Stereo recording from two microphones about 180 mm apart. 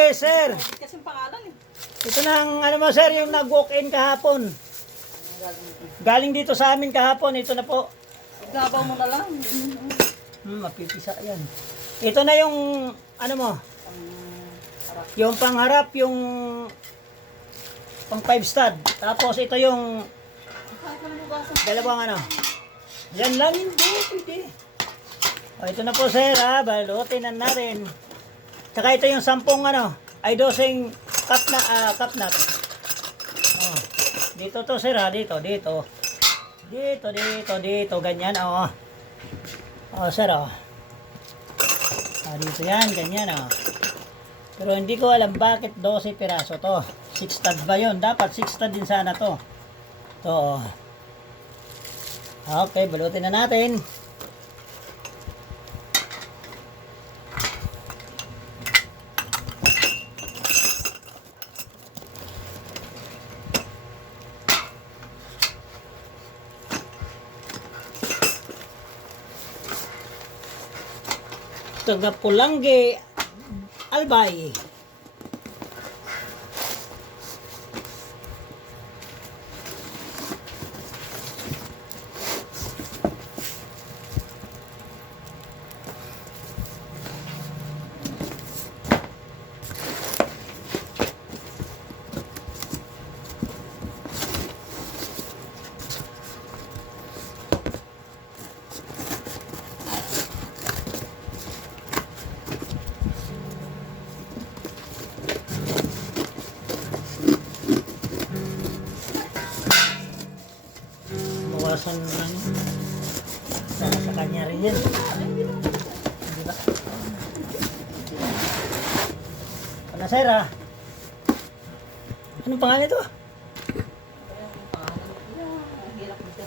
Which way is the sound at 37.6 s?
10° left (ahead or behind).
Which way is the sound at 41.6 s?
35° right (ahead or behind).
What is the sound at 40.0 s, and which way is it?
Speech, 25° left (ahead or behind).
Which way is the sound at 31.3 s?
20° right (ahead or behind).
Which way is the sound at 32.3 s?
25° right (ahead or behind).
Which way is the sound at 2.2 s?
20° left (ahead or behind).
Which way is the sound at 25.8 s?
10° left (ahead or behind).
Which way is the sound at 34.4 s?
15° left (ahead or behind).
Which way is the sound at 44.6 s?
35° left (ahead or behind).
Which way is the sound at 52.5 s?
25° left (ahead or behind).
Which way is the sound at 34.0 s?
40° right (ahead or behind).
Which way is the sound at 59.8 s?
35° right (ahead or behind).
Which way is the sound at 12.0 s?
15° left (ahead or behind).